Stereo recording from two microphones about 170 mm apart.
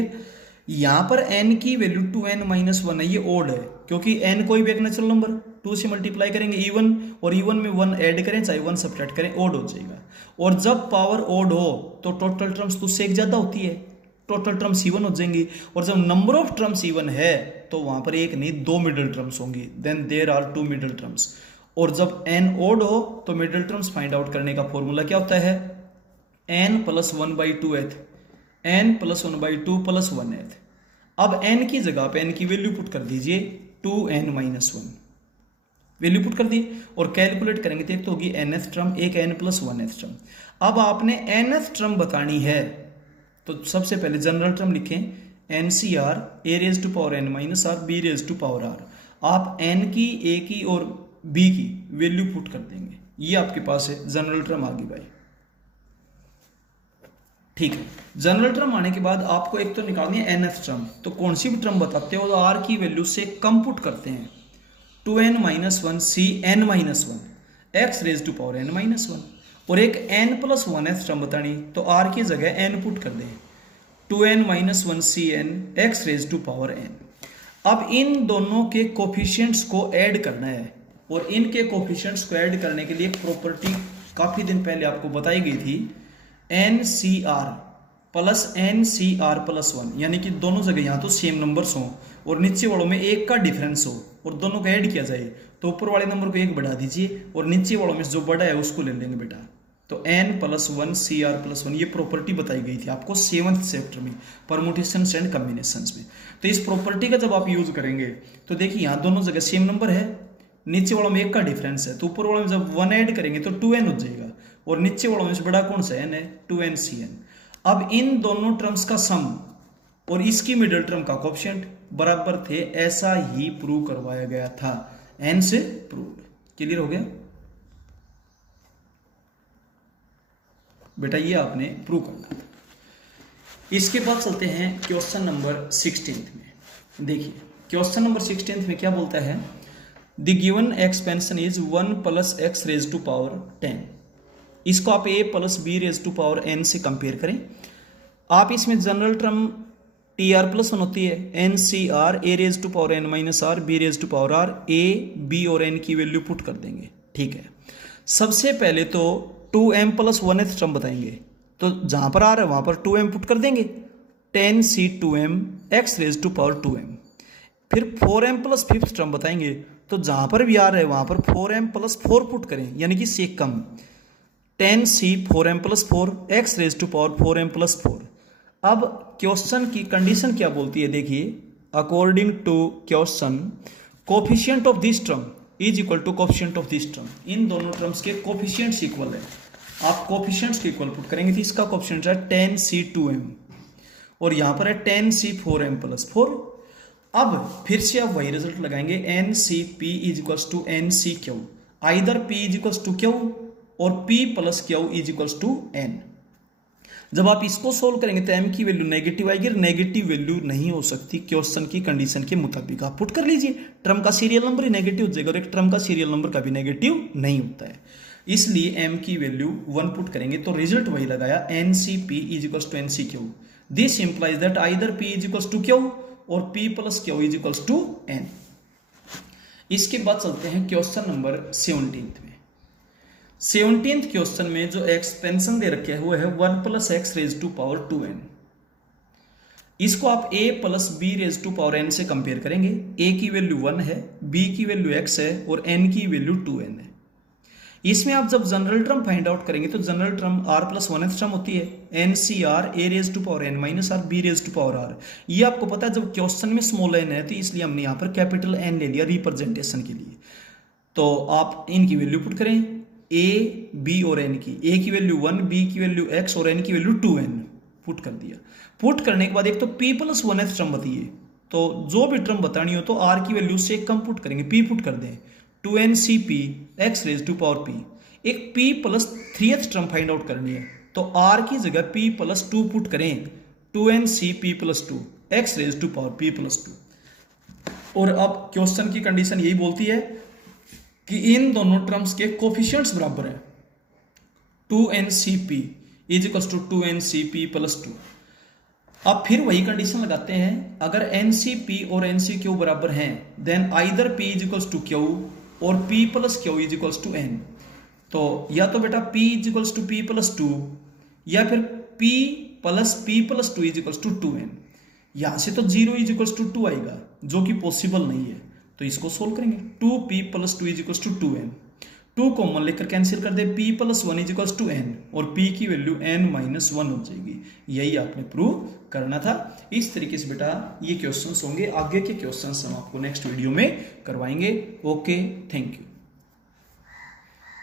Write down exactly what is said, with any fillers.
यहां पर n की value to N minus one है, ये ओड है क्योंकि n कोई भी एक नेचुरल नंबर टू से मल्टीप्लाई करेंगे इवन और इवन में वन ऐड करें चाहे वन सब्ट्रैक्ट करें ओड हो जाएगा। और जब पावर ओड हो तो टोटल टर्म्स तो से एक ज्यादा होती है, टोटल टर्म्स इवन हो जाएंगी। और जब नंबर ऑफ टर्म्स इवन है तो वहां पर एक नहीं दो मिडिल टर्म्स होंगी, then there are to middle terms. और जब n ओड हो तो मिडिल टर्म्स फाइंड आउट करने का फॉर्मूला क्या होता है, n plus one by two th, N plus one by two plus one एथ। अब n की जगह पे n की वैल्यू पुट कर दीजिए to N minus one, value put कर दी और कैलकुलेट करेंगे तो एक तो होगी nth टर्म, एक n plus one th term. अब आपने nth टर्म बतानी है तो सबसे पहले जनरल टर्म लिखें N C R A raise to power n minus R B raise to power r। आप n की, a की और b की वैल्यू पुट कर देंगे, ये आपके पास है जनरल टर्म आ गई भाई। ठीक है, जनरल टर्म आने के बाद आपको एक तो निकालनी है nth टर्म, तो कौन सी भी टर्म बताते हो तो r की वैल्यू से कम पुट करते हैं, to N minus one C N minus one x raise to power n minus one. और एक n plus one th term बतानी तो r की जगह n पुट कर दें, to N minus one C N x raise to power n। अब इन दोनों के कोफिशिएंट्स को ऐड करना है और इनके कोफिशिएंट्स को ऐड करने के लिए प्रॉपर्टी काफी दिन पहले आपको बताई गई थी, N C R plus N C R plus one, यानी कि दोनों जगह यहाँ तो सेम नंबर्स हों और नीचे वालों में एक का डिफरेंस हो और दोनों को ऐड किया जाए तो ऊपर वाले नंबर को एक बढ़ा दीजिए और नीचे वालों में जो बड़ा है उसको ले लेंगे बेटा। तो n plus one C R plus one, ये प्रॉपर्टी बताई गई थी आपको सेवंथ चैप्टर में परमुटेशन एंड कॉम्बिनेशंस में। तो इस प्रॉपर्टी का जब आप यूज करेंगे तो देखिए यहाँ दोनों जगह सेम नंबर है, नीचे वालों में एक का डिफरेंस है तो ऊपर वालों में जब वन ऐड करेंगे तो टू एन हो जाएगा और नीचे वालों में से बड़ा कौन सा n है, टू एन सी एन। अब इन दोनों टर्म्स का सम और इसकी मिडिल टर्म का कोएफिशिएंट बराबर थे, ऐसा ही प्रूव करवाया गया था, n से प्रूव्ड। क्लियर हो गया बेटा, ये आपने प्रूव करना था। इसके बाद चलते हैं क्वेश्चन नंबर सिक्सटीन्थ में। देखिए क्वेश्चन नंबर सिक्सटीन्थ में क्या बोलता है, the given expansion is one plus x raise to power ten. इसको आप a plus B raise to power n से कंपेयर करें। आप इसमें general term T R plus one होती है, N C R A raise to power n minus R B raise to power r, a b और n की value put कर देंगे। ठीक है, सबसे पहले तो to M plus one th term बताएंगे तो जहां पर आ रहा है वहां पर टू एम पुट कर देंगे, ten C to M x raise to power to M. फिर four M plus fifth term बताएंगे तो जहां पर भी आ रहा है वहां पर four M plus four put करें, यानी कि से कम ten C four M plus four x raise to power four M plus four. अब क्वेश्चन की कंडीशन क्या बोलती है, देखिए according to question coefficient of this term is equal to coefficient of this term. इन दोनों टर्म्स के coefficients equal है, आप कोफिशिएंट्स के इक्वल पुट करेंगे तो इसका कोफिशिएंट है टेन सी टू एम और यहाँ पर है टेन सी फोर एम प्लस फोर। अब फिर से आप वही रिजल्ट लगाएंगे, N C P is equals to N C Q, either P is equals to Q और P plus Q is equals to N. जब आप इसको सोल्व करेंगे तो m की वैल्यू नेगेटिव आएगी, नेगेटिव वैल्यू नहीं हो सकती क्वेश्चन की कंडीशन के मुताबिक। आप पुट कर लीजिए, टर्म का सीरियल नंबर ही नेगेटिव हो जाएगा और एक टर्म का सीरियल नंबर कभी नेगेटिव नहीं होता है, इसलिए m की वैल्यू वन पुट करेंगे तो रिजल्ट वही लगाया, N C P is equals to N C Q. This implies that either P is equals to Q और P plus Q is equals to N. इसके बाद चलते हैं क्वेश्चन नंबर सेवनटीन्थ में। सेवनटीन्थ क्वेश्चन में जो एक्सपेंशन दे रखे हुए है one plus x raise to power to N. इसको आप a plus B raise to power N से कंपेयर करेंगे। a की वैल्यू वन है, b की वैल्यू x है और n की वैल्यू टू एन है। इसमें आप जब जनरल टर्म फाइंड आउट करेंगे तो general term r plus one term होती है N C R A raise to power N minus R B raise to power are. ये आपको पता है जब क्वेश्चन में स्मॉल एन है तो इसलिए हमने यहाँ पर कैपिटल एन ले लिया रिप्रेजेंटेशन के लिए। तो आप इनकी वैल्यू पुट करें, a, b और n की, a की वैल्यू वन, b की वैल्यू x और n की वैल्यू टू एन पुट कर दिया। पुट करने के बाद एक तो p plus one th term बताइए, तो जो भी टर्म बतानी हो तो r की वैल्यू से कम पुट करेंगे, p पुट कर दें, to N C P x raise to power p। एक p plus three th term find out करनी है तो r की जगह p प्लस टू पुट करें, to N C P plus two x raise to power p plus two. और अब question की कंडीशन यही बोलती है कि इन दोनों टर्म्स के कोफिशिएंट्स बराबर हैं, to N C P is equals to to N C P plus two. अब फिर वही कंडीशन लगाते हैं, अगर एन सी पी और एन सी क्यू बराबर हैं then either p is equals to Q और p plus Q is equals to N. तो या तो बेटा p is equals to p plus two या फिर p plus p plus two is equals to to N. यहां से तो zero is equals to to आएगा जो कि पॉसिबल नहीं है, तो इसको सोल्व करेंगे, to P plus two is equals to to N. Two common लेकर कैंसिल कर दे, p plus one is equals to N और p की वैल्यू n माइनस वन हो जाएगी। यही आपने प्रूव करना था। इस तरीके से बेटा ये क्वेश्चंस होंगे, आगे के क्वेश्चंस हम आपको नेक्स्ट वीडियो में करवाएंगे। Okay, thank you.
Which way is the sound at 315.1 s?
55° right (ahead or behind).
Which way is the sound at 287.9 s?
60° right (ahead or behind).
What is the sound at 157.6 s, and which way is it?
A man's voice, 55° right (ahead or behind).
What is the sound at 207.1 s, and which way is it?
A man's voice, 55° right (ahead or behind).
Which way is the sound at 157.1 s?
55° right (ahead or behind).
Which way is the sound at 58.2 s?
55° right (ahead or behind).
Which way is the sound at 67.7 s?
55° right (ahead or behind).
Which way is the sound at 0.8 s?
60° right (ahead or behind).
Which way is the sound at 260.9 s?
55° right (ahead or behind).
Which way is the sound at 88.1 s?
50° right (ahead or behind).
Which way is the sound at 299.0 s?
50° right (ahead or behind).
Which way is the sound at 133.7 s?
60° right (ahead or behind).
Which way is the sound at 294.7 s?
55° right (ahead or behind).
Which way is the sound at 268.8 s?
55° right (ahead or behind).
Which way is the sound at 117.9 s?
55° right (ahead or behind).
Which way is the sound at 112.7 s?
55° right (ahead or behind).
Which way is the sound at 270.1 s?
55° right (ahead or behind).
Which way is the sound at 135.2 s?
60° right (ahead or behind).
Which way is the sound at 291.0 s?
55° right (ahead or behind).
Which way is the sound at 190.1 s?
55° right (ahead or behind).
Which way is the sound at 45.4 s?
55° right (ahead or behind).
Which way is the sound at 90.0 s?
55° right (ahead or behind).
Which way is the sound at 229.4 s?
50° right (ahead or behind).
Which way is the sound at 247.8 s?
55° right (ahead or behind).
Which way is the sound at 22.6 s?
55° right (ahead or behind).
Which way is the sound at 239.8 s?
50° right (ahead or behind).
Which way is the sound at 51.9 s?
55° right (ahead or behind).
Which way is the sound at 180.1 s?
55° right (ahead or behind).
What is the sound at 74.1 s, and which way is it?
Speech, 55° right (ahead or behind).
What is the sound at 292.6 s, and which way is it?
Speech, 50° right (ahead or behind).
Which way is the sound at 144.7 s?
50° right (ahead or behind).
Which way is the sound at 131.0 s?
60° right (ahead or behind).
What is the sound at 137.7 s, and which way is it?
Speech, 60° right (ahead or behind).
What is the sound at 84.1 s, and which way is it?
Speech, 60° right (ahead or behind).